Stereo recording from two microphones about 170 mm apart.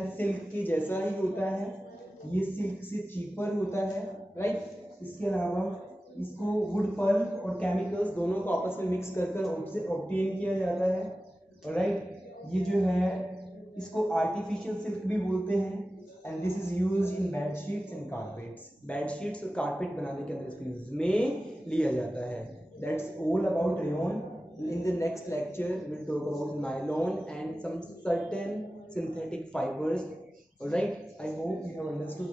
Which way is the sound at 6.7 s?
10° left (ahead or behind).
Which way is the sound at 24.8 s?
15° left (ahead or behind).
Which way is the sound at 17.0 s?
10° left (ahead or behind).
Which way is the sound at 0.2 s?
10° left (ahead or behind).